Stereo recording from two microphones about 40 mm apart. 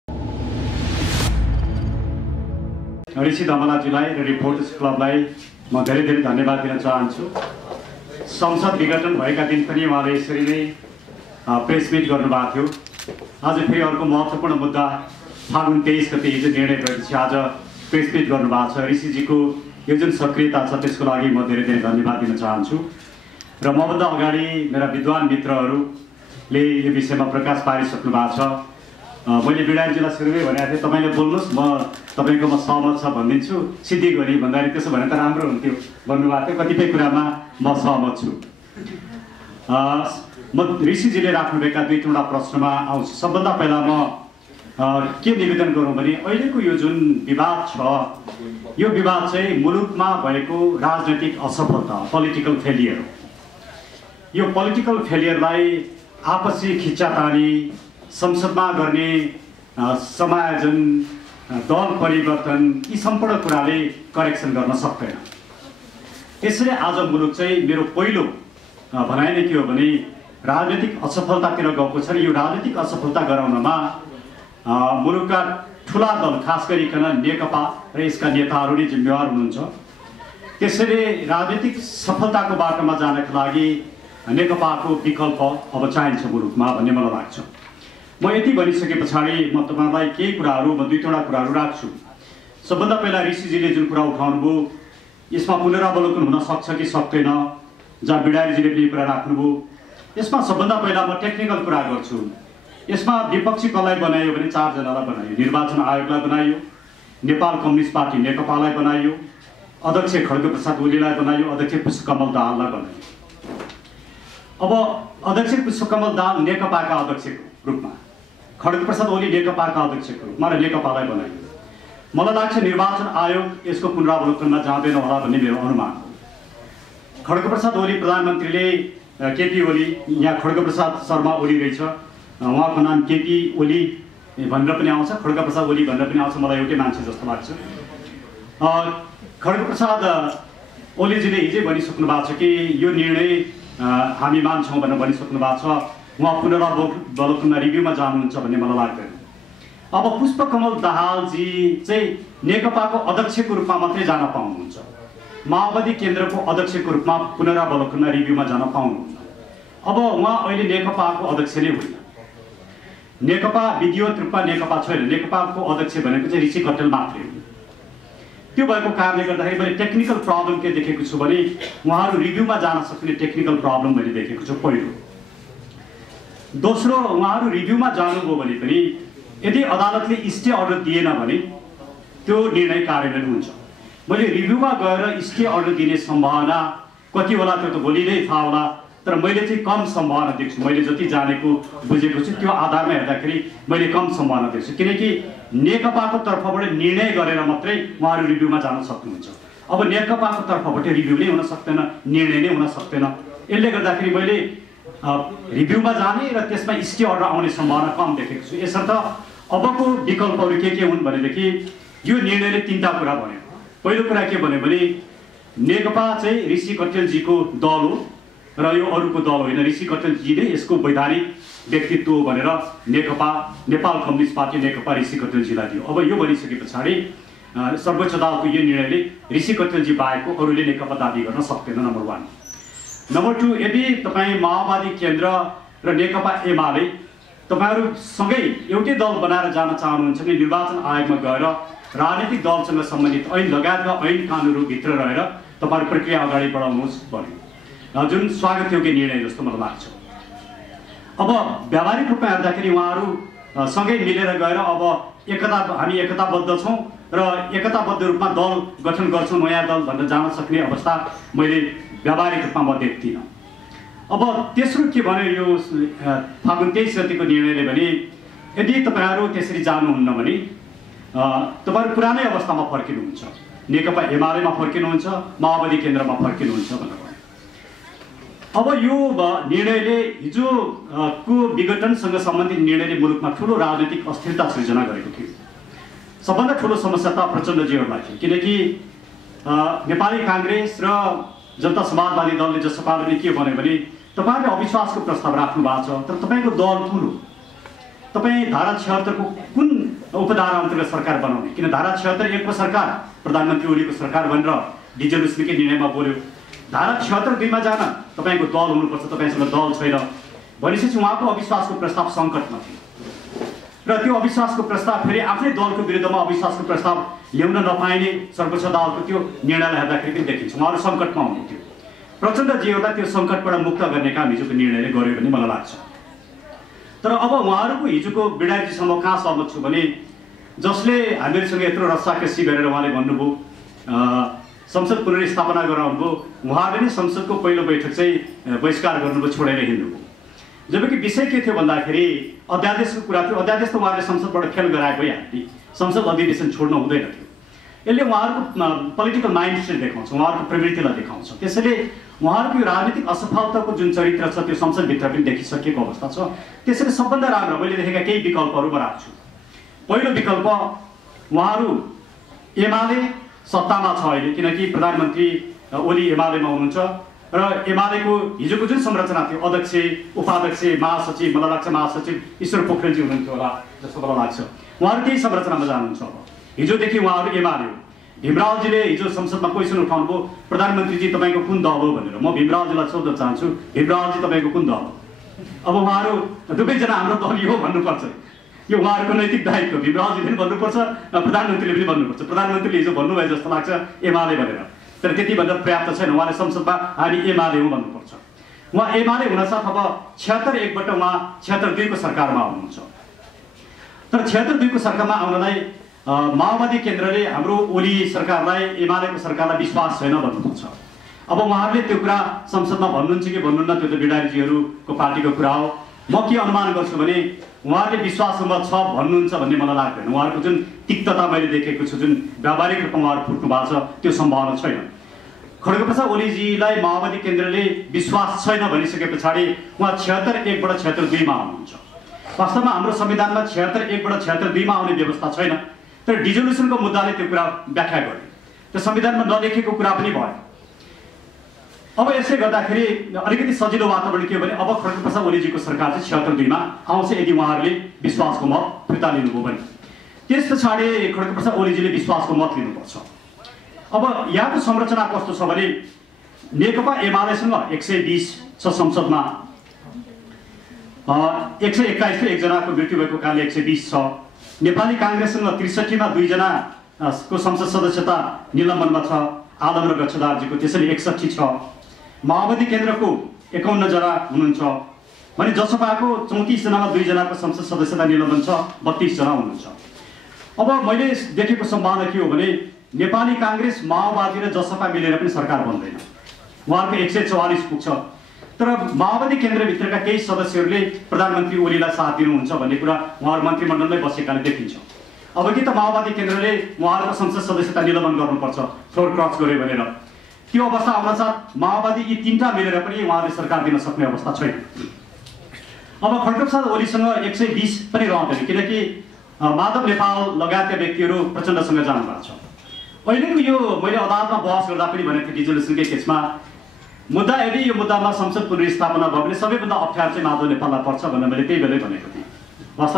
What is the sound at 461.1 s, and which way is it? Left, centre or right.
A man's voice, centre.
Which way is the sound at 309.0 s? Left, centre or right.
Centre.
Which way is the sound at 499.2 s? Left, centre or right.
Centre.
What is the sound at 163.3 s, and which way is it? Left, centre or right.
A man's voice, centre.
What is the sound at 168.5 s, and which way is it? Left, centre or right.
A man's voice, centre.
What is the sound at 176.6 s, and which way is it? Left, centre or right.
A man's voice, centre.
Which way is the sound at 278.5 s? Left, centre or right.
Centre.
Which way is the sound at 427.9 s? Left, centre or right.
Centre.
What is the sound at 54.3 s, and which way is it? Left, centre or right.
A man's voice, centre.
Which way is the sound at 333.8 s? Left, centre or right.
Centre.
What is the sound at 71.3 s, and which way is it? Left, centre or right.
A man's voice, centre.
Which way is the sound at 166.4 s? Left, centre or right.
Centre.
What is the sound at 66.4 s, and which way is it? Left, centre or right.
A man's voice, centre.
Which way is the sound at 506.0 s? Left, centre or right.
Centre.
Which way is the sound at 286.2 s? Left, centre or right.
Centre.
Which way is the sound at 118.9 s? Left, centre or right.
Centre.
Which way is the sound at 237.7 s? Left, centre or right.
Centre.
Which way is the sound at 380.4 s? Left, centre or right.
Centre.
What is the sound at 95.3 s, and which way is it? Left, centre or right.
A man's voice, centre.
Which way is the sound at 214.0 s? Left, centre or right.
Centre.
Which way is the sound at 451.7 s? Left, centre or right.
Centre.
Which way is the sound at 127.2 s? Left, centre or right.
Centre.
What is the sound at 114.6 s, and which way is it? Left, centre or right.
A man's voice, centre.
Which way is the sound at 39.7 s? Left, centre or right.
Centre.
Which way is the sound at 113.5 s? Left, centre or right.
Centre.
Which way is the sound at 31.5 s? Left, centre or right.
Right.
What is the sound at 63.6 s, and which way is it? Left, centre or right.
A man's voice, centre.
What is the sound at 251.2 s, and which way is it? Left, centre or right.
A man's voice, centre.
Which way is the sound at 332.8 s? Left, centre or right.
Centre.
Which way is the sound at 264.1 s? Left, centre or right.
Centre.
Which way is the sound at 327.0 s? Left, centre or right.
Centre.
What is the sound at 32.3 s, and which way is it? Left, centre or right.
A man's voice, centre.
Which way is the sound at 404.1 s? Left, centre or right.
Centre.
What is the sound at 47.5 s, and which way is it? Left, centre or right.
A man's voice, centre.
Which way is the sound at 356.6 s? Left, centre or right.
Centre.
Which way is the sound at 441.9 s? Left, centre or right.
Centre.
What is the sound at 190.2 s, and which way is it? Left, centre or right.
A man's voice, centre.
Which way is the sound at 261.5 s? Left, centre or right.
Centre.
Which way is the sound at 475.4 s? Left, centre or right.
Centre.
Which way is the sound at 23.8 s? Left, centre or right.
Centre.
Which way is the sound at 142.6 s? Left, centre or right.
Centre.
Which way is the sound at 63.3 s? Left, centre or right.
Right.